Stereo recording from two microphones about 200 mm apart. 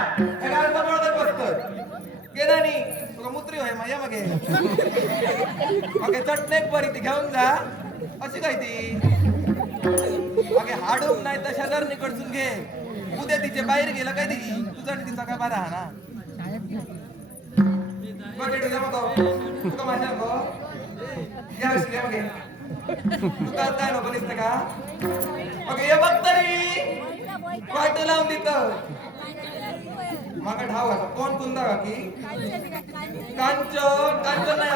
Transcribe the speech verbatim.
गाडीचा बळदच बसतं गेला नी तुका मुत्री होय माझ्या मागे मागे चटणेक बरी ती घेऊन जा अशी काय ती मागे हाडूक नाही तर शेजारनी कडसून घे उद्या तिचे बाहेर गेला काय ती तुझा आणि तिचा काय बारा हा ना बकेट जमा तो तुका माझ्या गो या असले मागे तुका काय नको दिसतं का मागे ये बघ तरी वाटू लावून देतं मागा ठाव कोण कुंदा का की कांचन कांचन नाही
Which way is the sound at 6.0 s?
5° left (ahead or behind).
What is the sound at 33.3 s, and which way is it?
A man's voice, 5° left (ahead or behind).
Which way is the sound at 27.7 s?
5° left (ahead or behind).